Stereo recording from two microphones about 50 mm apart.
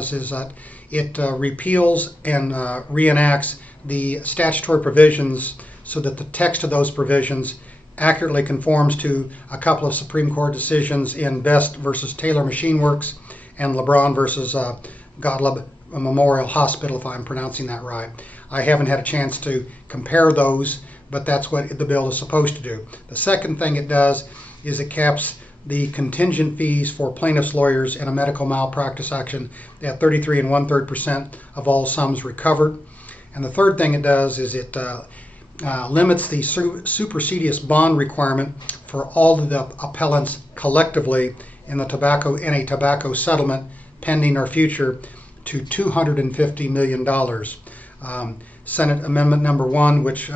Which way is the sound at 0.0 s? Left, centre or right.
Left.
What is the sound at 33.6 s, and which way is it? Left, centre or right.
Speech, left.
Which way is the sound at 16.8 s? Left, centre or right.
Left.